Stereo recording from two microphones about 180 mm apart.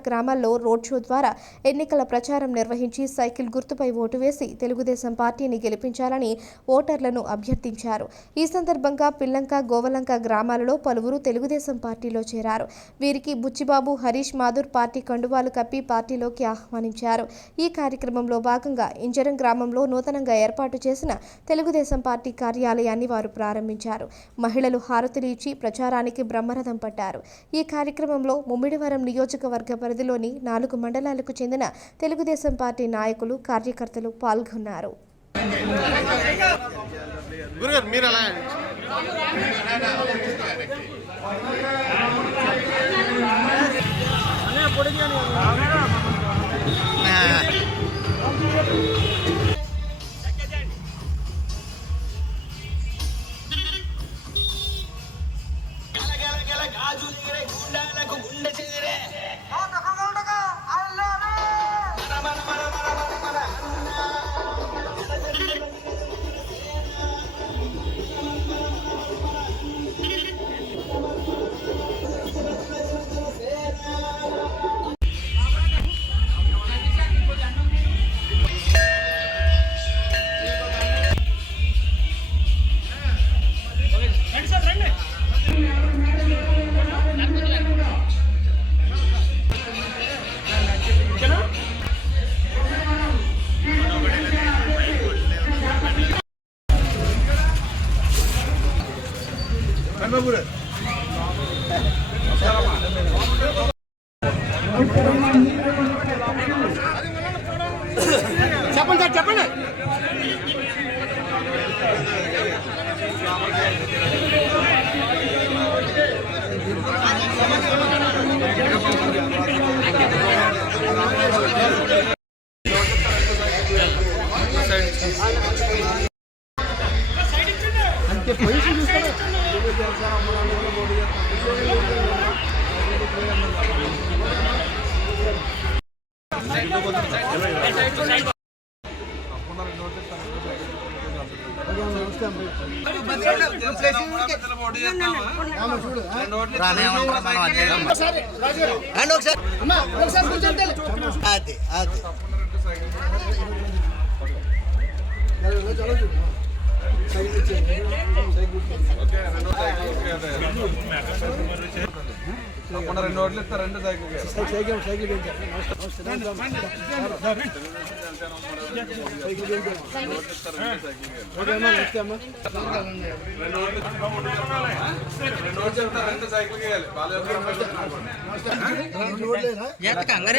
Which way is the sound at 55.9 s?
10° left (ahead or behind).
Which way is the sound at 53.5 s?
Centre (ahead or behind).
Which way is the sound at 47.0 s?
20° right (ahead or behind).